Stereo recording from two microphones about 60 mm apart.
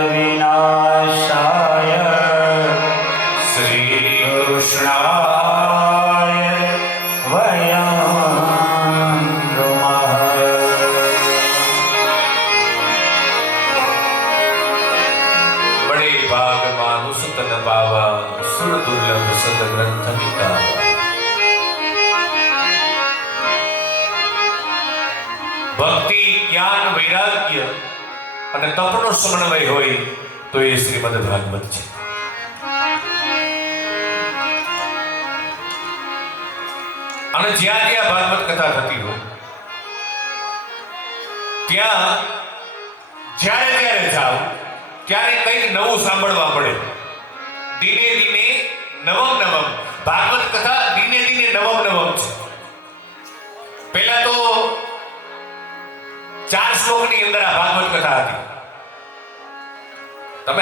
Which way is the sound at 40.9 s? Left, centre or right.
Left.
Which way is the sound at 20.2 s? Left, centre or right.
Left.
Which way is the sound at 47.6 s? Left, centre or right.
Left.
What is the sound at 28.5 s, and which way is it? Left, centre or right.
A man's voice, left.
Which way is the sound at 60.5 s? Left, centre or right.
Left.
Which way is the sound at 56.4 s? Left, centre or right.
Left.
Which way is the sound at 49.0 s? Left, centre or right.
Left.